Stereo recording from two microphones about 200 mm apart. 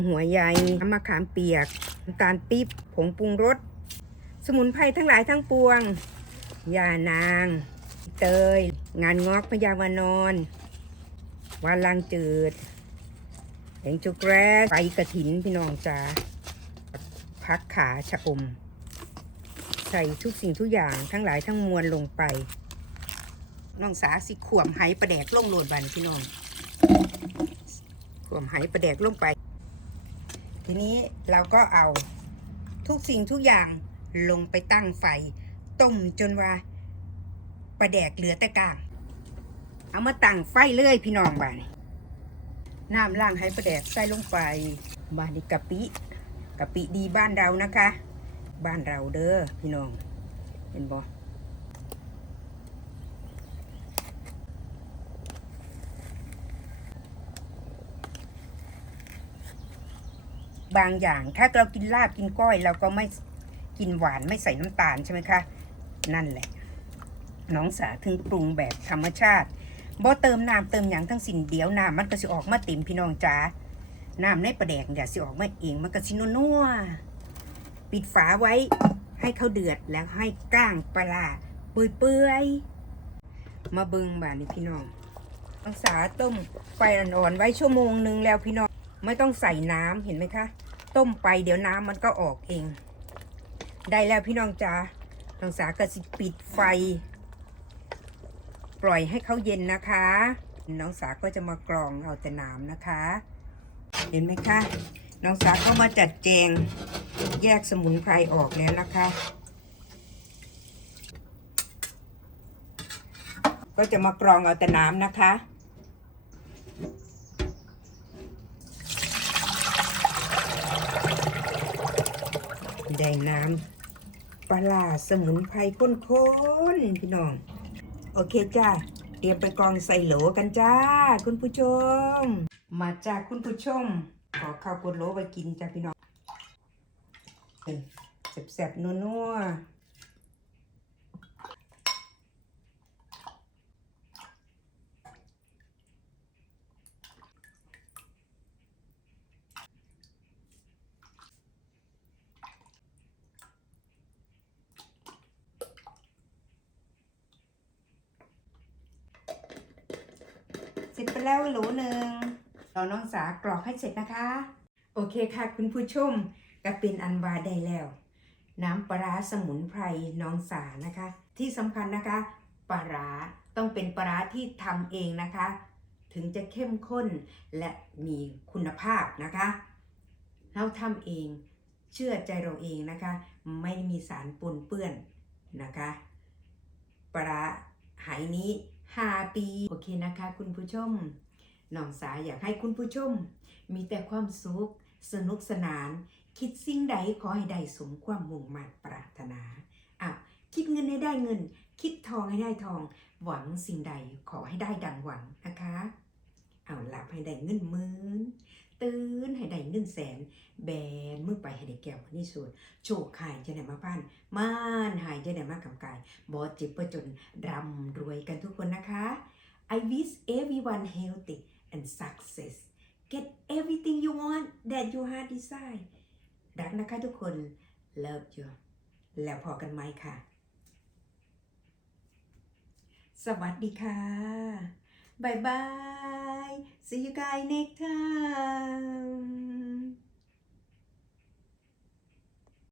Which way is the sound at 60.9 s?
55° right (ahead or behind).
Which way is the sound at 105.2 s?
40° left (ahead or behind).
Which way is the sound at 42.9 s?
55° right (ahead or behind).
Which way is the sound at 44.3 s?
50° right (ahead or behind).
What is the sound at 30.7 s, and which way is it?
A woman's voice, 55° right (ahead or behind).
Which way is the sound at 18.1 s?
60° right (ahead or behind).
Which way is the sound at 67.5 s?
55° right (ahead or behind).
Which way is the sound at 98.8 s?
50° right (ahead or behind).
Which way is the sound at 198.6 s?
Centre (ahead or behind).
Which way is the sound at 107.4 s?
45° left (ahead or behind).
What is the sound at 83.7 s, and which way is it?
A woman's voice, 55° right (ahead or behind).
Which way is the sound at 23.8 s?
55° right (ahead or behind).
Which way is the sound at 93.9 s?
55° right (ahead or behind).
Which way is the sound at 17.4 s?
55° right (ahead or behind).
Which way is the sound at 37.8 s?
50° right (ahead or behind).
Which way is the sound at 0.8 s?
55° right (ahead or behind).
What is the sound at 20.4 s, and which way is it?
A woman's voice, 55° right (ahead or behind).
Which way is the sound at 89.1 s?
50° right (ahead or behind).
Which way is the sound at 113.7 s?
35° left (ahead or behind).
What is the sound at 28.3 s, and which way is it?
Speech, 60° right (ahead or behind).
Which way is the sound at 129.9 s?
30° left (ahead or behind).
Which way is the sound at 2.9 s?
55° right (ahead or behind).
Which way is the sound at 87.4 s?
55° right (ahead or behind).